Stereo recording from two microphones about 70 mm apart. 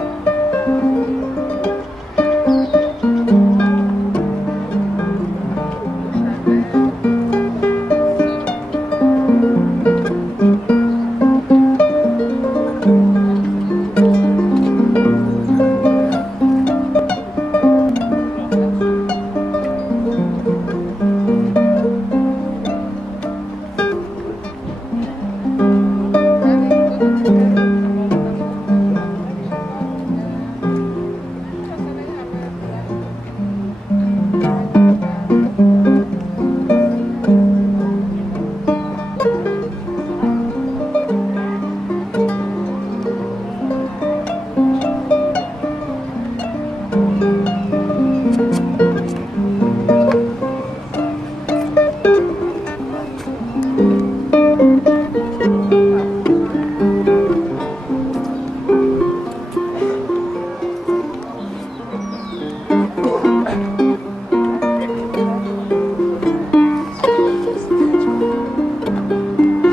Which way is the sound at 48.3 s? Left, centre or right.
Centre.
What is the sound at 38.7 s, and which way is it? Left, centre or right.
Music, centre.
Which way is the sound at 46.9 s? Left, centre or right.
Centre.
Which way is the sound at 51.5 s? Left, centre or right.
Left.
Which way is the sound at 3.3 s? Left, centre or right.
Centre.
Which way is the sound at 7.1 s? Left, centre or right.
Left.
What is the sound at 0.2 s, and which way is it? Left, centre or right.
Music, left.